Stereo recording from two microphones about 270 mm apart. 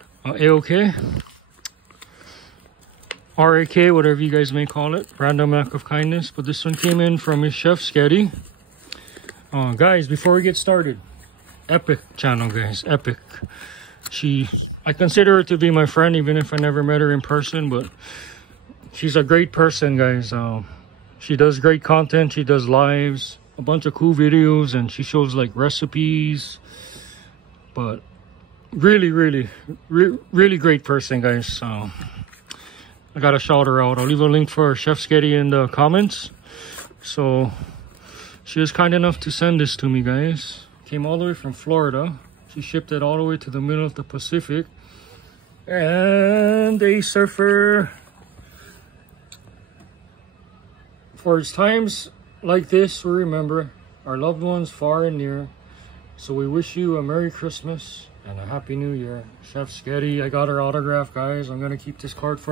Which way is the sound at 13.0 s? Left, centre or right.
Centre.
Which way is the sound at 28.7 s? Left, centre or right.
Centre.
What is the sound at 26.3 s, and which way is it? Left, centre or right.
Speech, right.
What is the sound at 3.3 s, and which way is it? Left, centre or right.
Speech, centre.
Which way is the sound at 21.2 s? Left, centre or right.
Centre.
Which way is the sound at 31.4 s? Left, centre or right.
Centre.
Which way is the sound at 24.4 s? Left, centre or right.
Centre.